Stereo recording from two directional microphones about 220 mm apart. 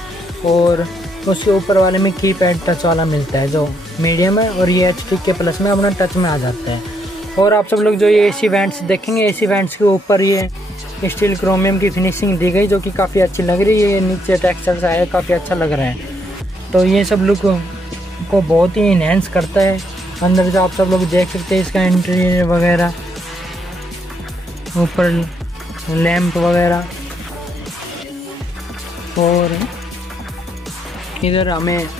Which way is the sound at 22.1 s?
10° left (ahead or behind).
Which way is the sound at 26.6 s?
10° left (ahead or behind).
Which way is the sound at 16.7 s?
Centre (ahead or behind).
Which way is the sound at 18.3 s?
Centre (ahead or behind).